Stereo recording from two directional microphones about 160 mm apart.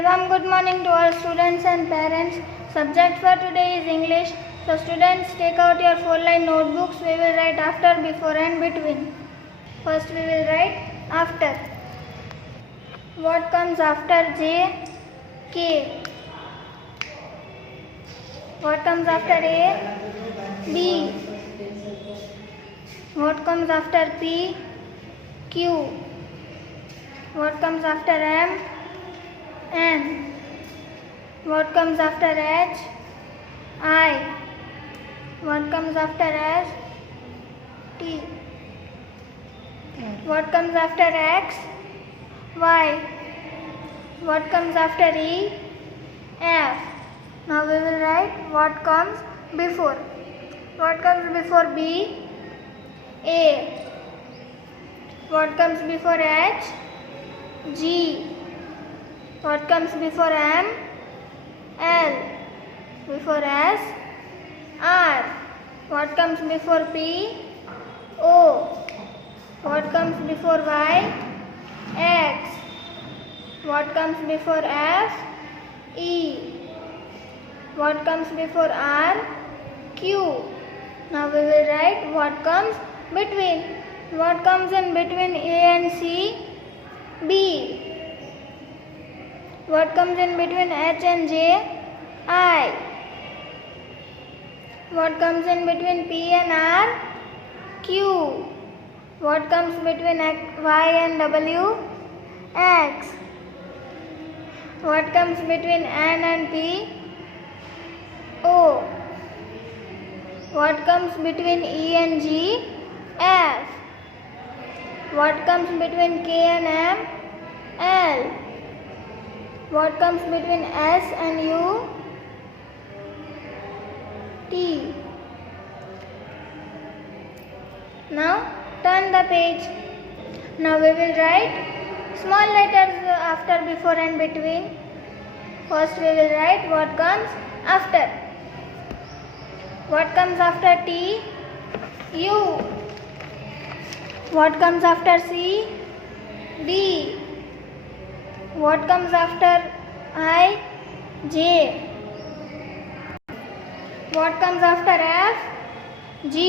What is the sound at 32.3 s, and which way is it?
A woman's voice, 5° left (ahead or behind).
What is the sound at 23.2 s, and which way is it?
A woman's voice, 5° left (ahead or behind).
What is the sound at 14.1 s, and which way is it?
A woman's voice, 5° left (ahead or behind).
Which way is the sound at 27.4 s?
5° left (ahead or behind).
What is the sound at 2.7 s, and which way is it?
A woman's voice, 5° left (ahead or behind).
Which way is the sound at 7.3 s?
5° left (ahead or behind).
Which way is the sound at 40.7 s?
10° left (ahead or behind).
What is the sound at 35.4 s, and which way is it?
A woman's voice, 15° left (ahead or behind).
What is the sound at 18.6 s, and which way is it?
A woman's voice, 15° left (ahead or behind).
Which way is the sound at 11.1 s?
10° left (ahead or behind).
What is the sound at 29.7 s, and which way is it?
A woman's voice, 5° left (ahead or behind).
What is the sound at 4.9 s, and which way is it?
A woman's voice, 5° left (ahead or behind).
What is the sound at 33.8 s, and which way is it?
A woman's voice, 5° left (ahead or behind).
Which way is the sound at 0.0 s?
5° left (ahead or behind).